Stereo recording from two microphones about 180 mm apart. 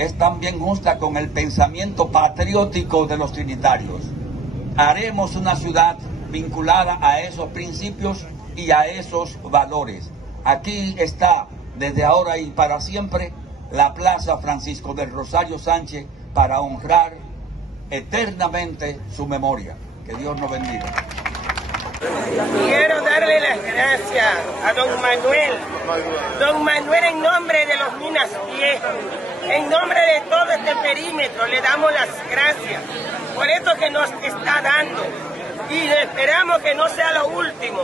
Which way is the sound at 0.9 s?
40° right (ahead or behind).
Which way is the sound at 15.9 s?
45° right (ahead or behind).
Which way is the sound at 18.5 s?
45° right (ahead or behind).